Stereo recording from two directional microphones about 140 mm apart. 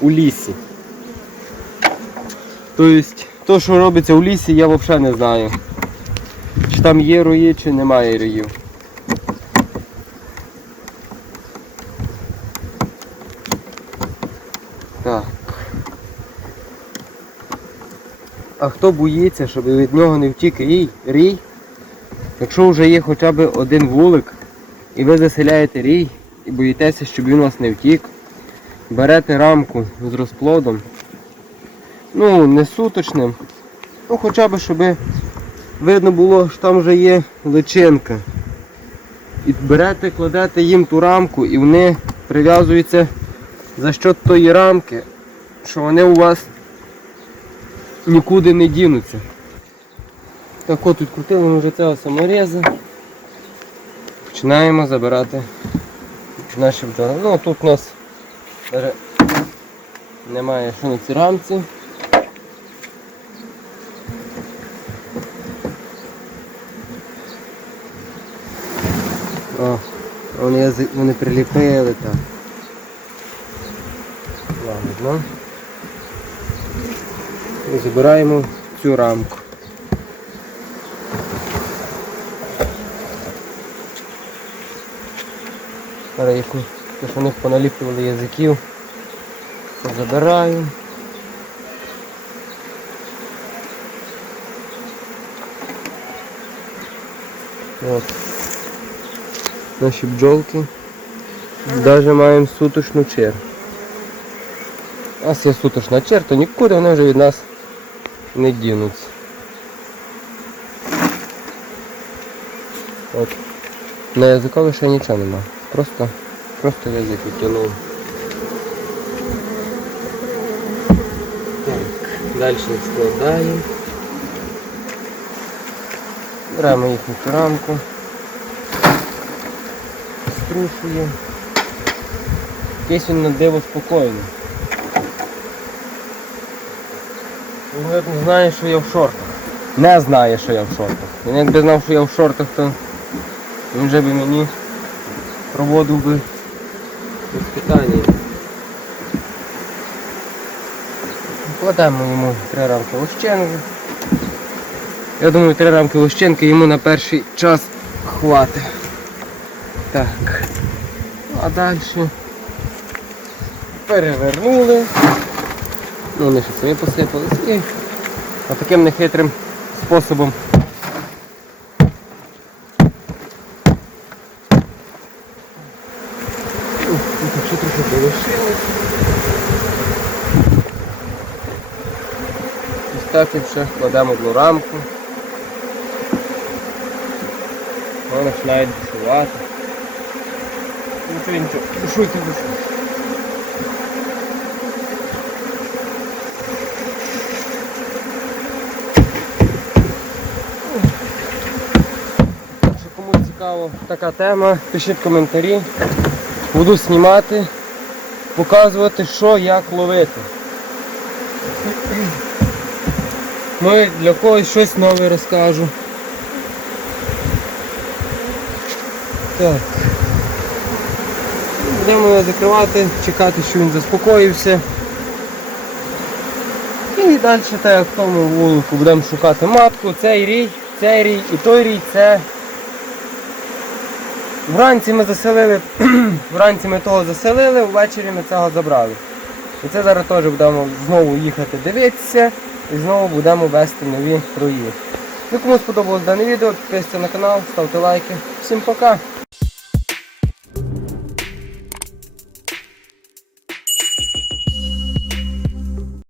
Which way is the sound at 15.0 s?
Centre (ahead or behind).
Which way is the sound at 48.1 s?
10° left (ahead or behind).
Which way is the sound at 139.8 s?
20° right (ahead or behind).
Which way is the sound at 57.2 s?
30° right (ahead or behind).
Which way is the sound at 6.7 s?
15° left (ahead or behind).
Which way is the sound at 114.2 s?
30° right (ahead or behind).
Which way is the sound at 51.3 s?
40° right (ahead or behind).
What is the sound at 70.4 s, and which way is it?
Speech, 15° right (ahead or behind).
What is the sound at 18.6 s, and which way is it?
Bee, centre (ahead or behind).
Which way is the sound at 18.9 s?
10° left (ahead or behind).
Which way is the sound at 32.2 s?
5° right (ahead or behind).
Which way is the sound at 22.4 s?
5° left (ahead or behind).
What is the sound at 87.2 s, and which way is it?
Speech, 25° right (ahead or behind).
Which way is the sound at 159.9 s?
15° left (ahead or behind).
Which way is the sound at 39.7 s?
Centre (ahead or behind).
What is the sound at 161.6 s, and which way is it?
Bee, 20° right (ahead or behind).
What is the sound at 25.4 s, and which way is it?
Speech, centre (ahead or behind).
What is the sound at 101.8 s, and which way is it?
Speech, 15° right (ahead or behind).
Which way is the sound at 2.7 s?
20° right (ahead or behind).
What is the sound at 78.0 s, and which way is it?
Speech, 15° right (ahead or behind).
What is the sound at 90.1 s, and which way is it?
Speech, 25° right (ahead or behind).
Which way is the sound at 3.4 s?
Centre (ahead or behind).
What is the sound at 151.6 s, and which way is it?
Speech, 10° right (ahead or behind).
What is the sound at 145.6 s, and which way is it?
Speech, 10° right (ahead or behind).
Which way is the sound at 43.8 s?
10° left (ahead or behind).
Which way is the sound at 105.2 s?
35° right (ahead or behind).